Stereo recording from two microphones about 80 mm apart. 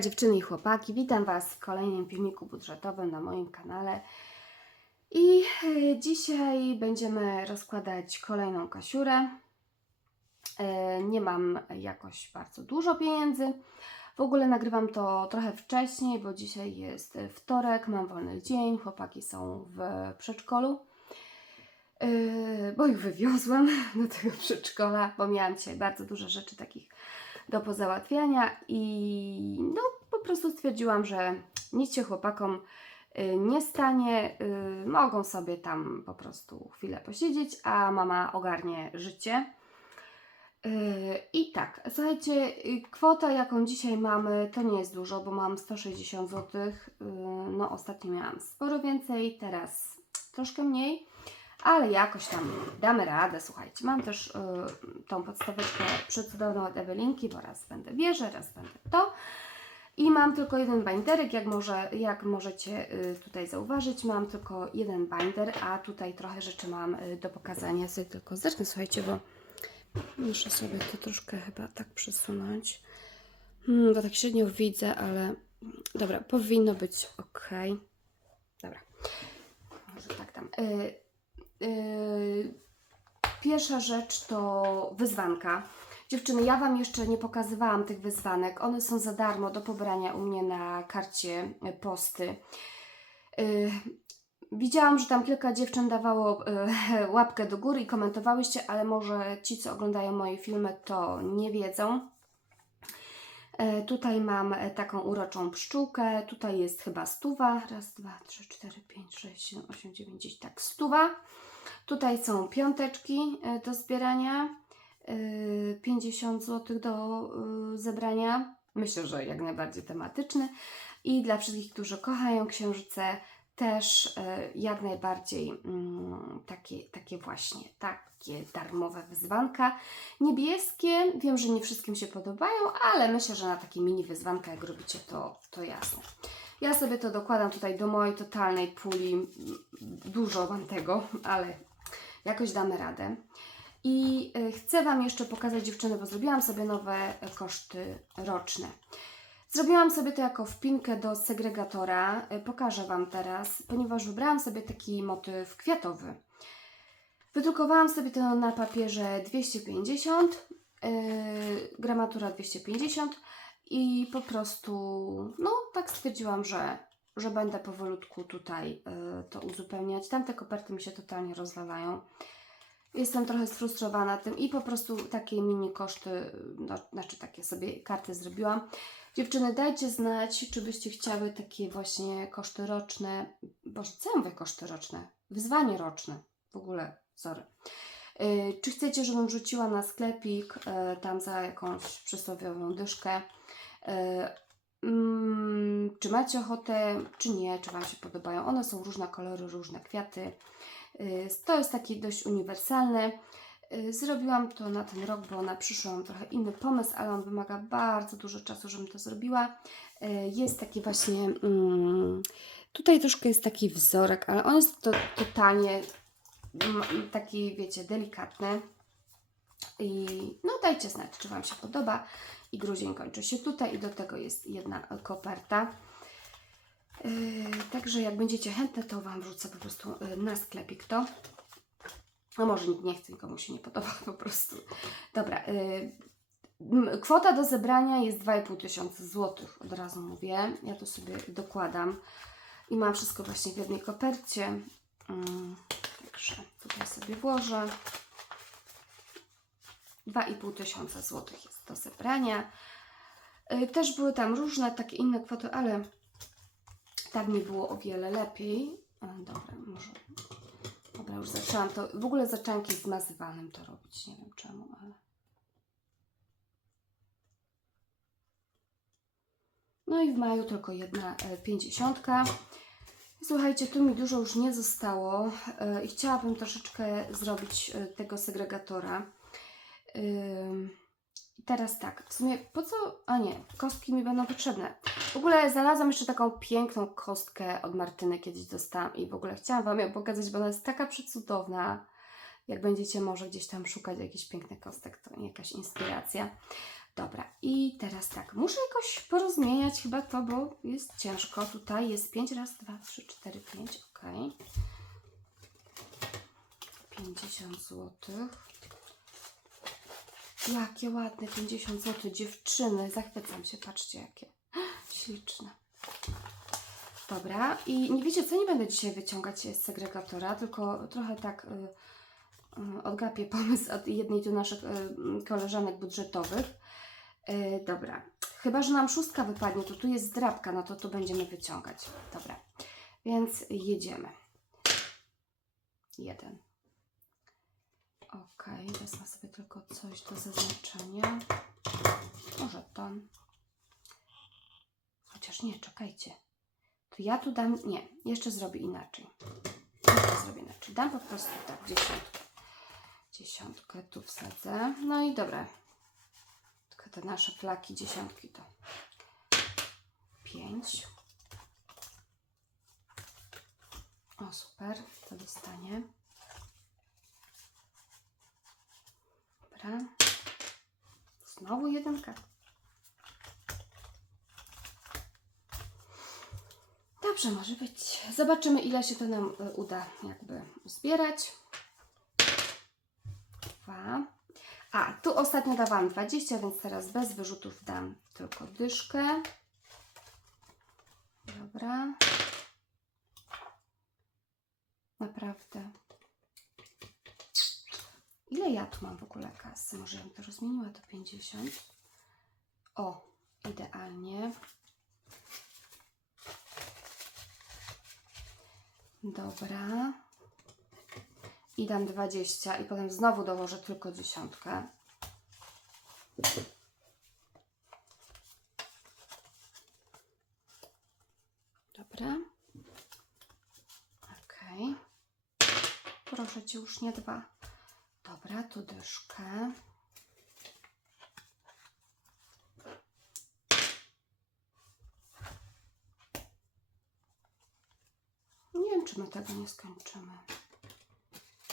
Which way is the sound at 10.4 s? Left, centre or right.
Left.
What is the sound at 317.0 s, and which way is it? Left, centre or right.
Speech, centre.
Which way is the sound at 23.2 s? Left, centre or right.
Left.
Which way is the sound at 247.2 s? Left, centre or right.
Left.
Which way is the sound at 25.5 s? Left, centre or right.
Left.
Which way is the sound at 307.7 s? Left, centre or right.
Left.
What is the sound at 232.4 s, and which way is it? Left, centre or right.
Speech, left.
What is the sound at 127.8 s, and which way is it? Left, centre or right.
Speech, left.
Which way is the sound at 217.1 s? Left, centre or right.
Left.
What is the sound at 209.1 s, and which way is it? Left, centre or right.
A woman's voice, left.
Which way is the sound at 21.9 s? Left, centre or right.
Left.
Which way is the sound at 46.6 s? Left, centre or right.
Left.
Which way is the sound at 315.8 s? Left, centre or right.
Left.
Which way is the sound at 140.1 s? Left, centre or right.
Left.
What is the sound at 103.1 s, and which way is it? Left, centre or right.
Speech, left.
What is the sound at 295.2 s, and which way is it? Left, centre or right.
Speech, left.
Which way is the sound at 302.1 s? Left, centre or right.
Left.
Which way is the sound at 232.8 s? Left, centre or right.
Left.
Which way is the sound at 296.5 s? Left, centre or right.
Left.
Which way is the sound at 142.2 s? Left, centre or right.
Left.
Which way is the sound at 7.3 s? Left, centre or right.
Left.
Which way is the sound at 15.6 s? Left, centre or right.
Left.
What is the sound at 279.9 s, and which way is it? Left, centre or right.
A woman's voice, left.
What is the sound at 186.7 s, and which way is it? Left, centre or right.
Speech, left.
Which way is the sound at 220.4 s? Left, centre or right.
Left.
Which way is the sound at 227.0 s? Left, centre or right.
Left.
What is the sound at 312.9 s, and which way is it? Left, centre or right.
Speech, left.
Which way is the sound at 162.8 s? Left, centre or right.
Left.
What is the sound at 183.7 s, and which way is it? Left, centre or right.
Speech, left.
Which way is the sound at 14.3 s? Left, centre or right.
Left.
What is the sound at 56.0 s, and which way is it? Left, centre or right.
Speech, left.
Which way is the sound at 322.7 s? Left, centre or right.
Left.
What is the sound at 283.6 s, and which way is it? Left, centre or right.
Speech, left.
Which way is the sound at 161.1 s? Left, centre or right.
Left.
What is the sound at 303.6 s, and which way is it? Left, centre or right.
Speech, left.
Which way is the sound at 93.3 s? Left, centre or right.
Left.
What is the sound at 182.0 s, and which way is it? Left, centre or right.
Speech, left.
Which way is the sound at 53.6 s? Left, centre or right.
Left.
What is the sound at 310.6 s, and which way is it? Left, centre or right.
Speech, left.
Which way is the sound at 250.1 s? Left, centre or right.
Centre.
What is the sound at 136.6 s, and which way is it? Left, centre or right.
Speech, left.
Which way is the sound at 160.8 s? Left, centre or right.
Left.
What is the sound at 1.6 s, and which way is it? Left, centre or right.
Speech, left.